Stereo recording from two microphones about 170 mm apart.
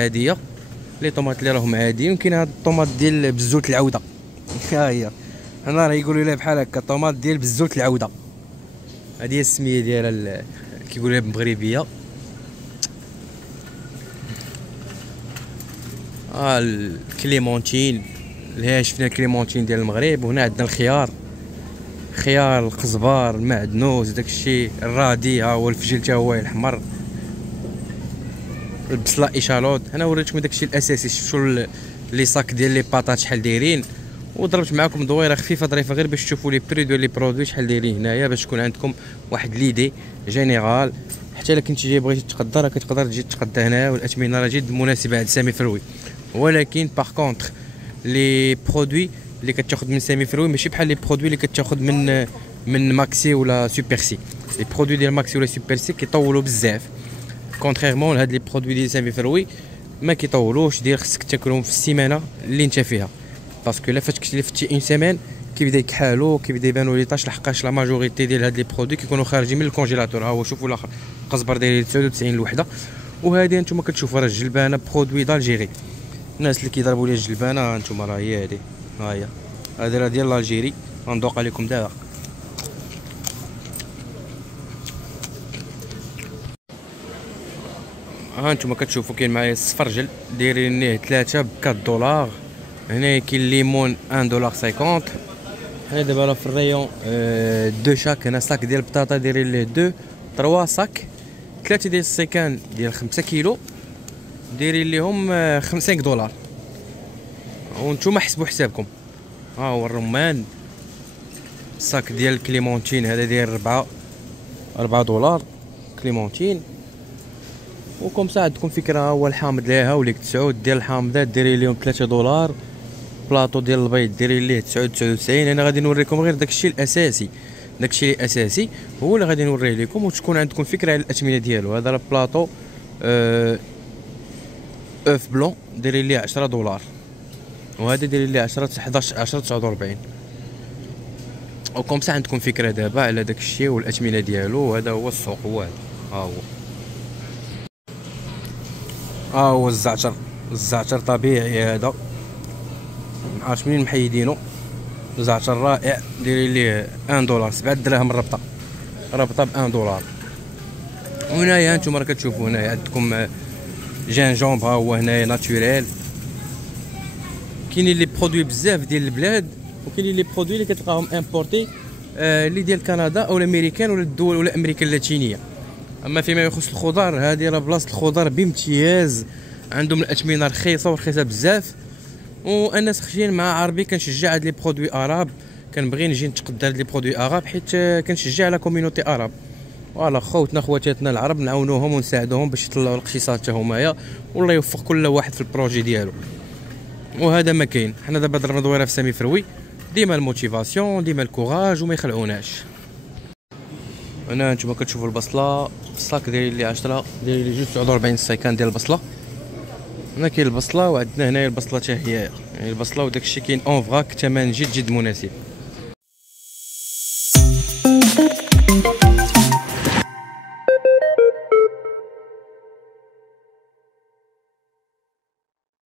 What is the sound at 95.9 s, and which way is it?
Speech, 30° right (ahead or behind).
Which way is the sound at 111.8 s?
10° right (ahead or behind).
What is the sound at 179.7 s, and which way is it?
Speech, 5° right (ahead or behind).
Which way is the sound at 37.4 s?
30° right (ahead or behind).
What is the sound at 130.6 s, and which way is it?
Speech, 10° right (ahead or behind).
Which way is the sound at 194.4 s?
Centre (ahead or behind).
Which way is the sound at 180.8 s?
10° right (ahead or behind).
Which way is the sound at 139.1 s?
5° left (ahead or behind).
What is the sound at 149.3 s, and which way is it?
Speech, 5° right (ahead or behind).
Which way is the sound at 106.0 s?
20° left (ahead or behind).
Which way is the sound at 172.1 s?
10° right (ahead or behind).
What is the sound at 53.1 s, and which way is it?
Speech, 20° right (ahead or behind).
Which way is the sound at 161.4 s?
10° right (ahead or behind).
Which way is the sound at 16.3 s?
5° right (ahead or behind).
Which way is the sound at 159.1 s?
25° right (ahead or behind).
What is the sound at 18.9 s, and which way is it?
Speech, 10° right (ahead or behind).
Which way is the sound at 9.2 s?
15° right (ahead or behind).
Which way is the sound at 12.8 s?
5° left (ahead or behind).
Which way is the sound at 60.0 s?
10° right (ahead or behind).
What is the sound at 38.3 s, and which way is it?
Speech, 5° right (ahead or behind).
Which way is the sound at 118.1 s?
35° right (ahead or behind).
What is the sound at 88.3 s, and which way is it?
Speech, 10° right (ahead or behind).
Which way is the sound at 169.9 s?
25° right (ahead or behind).